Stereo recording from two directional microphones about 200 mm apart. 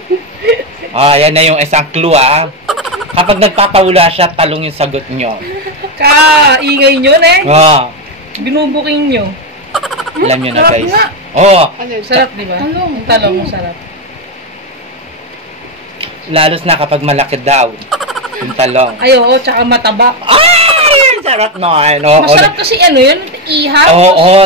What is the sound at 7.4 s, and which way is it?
A man's voice, 30° right (ahead or behind).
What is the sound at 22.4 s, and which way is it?
A woman's voice, 55° right (ahead or behind).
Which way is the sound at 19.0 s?
55° right (ahead or behind).